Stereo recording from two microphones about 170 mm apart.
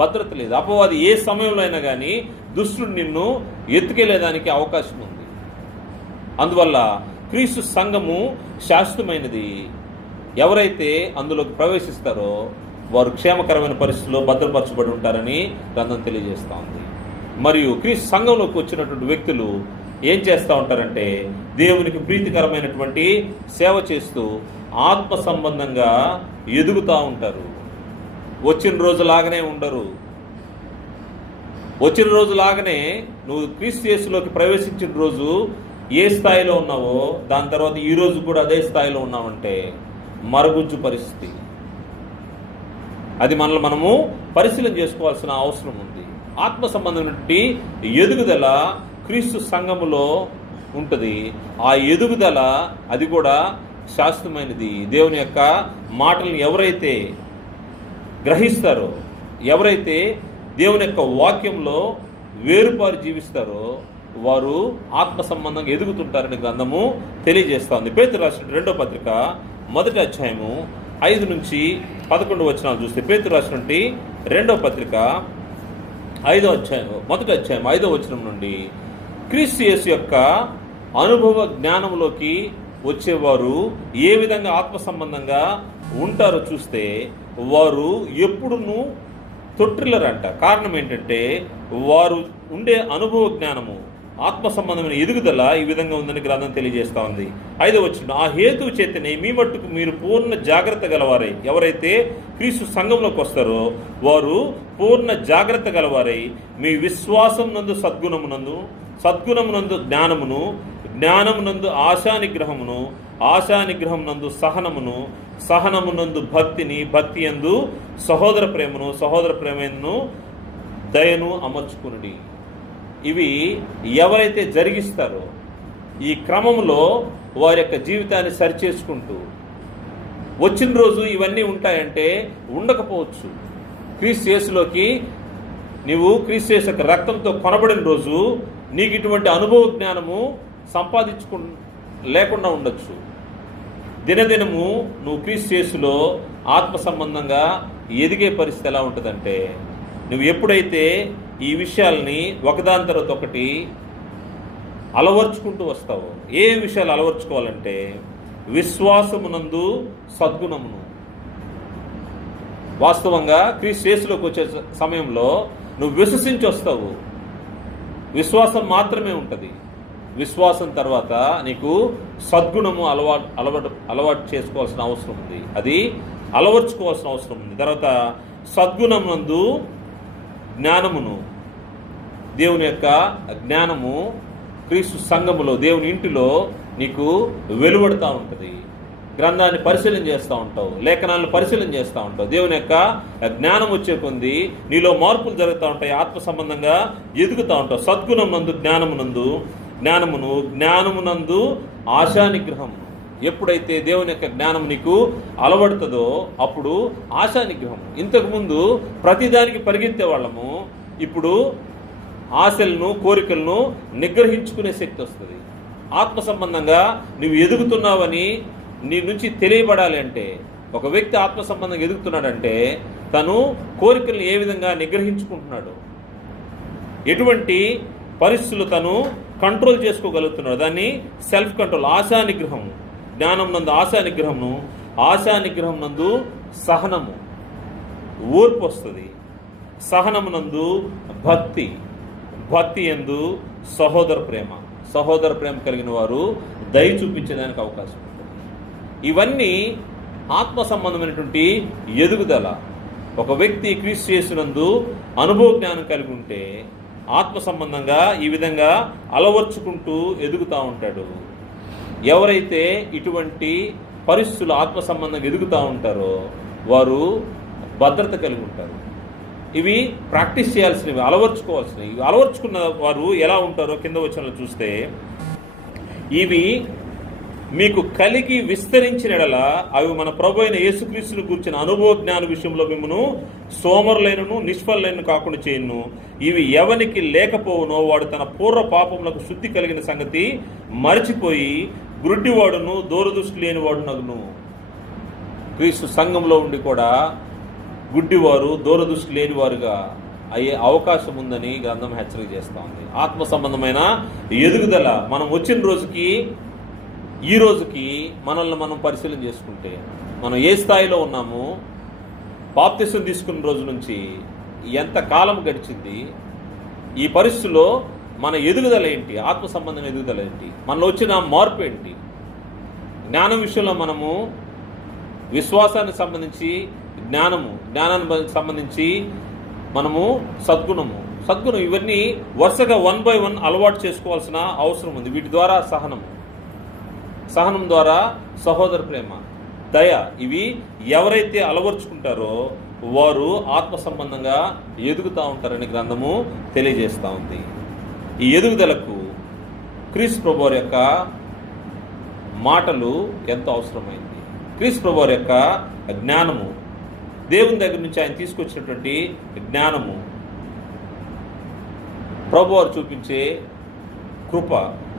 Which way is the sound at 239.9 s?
40° left (ahead or behind).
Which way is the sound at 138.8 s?
40° left (ahead or behind).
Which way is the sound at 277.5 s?
40° left (ahead or behind).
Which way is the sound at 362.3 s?
35° left (ahead or behind).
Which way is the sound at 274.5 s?
45° left (ahead or behind).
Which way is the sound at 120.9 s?
40° left (ahead or behind).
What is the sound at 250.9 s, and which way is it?
A man's voice, 35° left (ahead or behind).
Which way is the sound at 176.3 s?
40° left (ahead or behind).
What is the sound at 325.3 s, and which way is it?
A man's voice, 35° left (ahead or behind).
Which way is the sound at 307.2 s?
40° left (ahead or behind).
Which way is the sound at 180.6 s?
40° left (ahead or behind).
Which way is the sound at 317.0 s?
35° left (ahead or behind).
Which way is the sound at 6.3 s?
35° left (ahead or behind).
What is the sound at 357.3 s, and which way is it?
Speech, 40° left (ahead or behind).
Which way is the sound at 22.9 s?
40° left (ahead or behind).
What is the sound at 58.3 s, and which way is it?
Speech, 40° left (ahead or behind).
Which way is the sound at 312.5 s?
35° left (ahead or behind).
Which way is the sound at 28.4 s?
35° left (ahead or behind).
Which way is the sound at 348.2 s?
35° left (ahead or behind).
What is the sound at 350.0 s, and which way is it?
Speech, 35° left (ahead or behind).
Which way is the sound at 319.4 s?
35° left (ahead or behind).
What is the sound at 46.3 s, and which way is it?
Speech, 35° left (ahead or behind).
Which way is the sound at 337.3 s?
35° left (ahead or behind).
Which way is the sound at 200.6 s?
40° left (ahead or behind).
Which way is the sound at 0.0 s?
35° left (ahead or behind).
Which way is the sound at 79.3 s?
40° left (ahead or behind).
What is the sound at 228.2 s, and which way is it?
A man's voice, 40° left (ahead or behind).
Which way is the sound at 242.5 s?
40° left (ahead or behind).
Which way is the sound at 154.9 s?
35° left (ahead or behind).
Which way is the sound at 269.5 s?
35° left (ahead or behind).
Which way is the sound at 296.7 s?
35° left (ahead or behind).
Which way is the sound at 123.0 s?
35° left (ahead or behind).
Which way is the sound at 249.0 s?
35° left (ahead or behind).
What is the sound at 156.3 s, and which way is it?
A man's voice, 40° left (ahead or behind).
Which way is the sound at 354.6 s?
35° left (ahead or behind).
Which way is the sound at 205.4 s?
35° left (ahead or behind).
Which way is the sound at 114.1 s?
40° left (ahead or behind).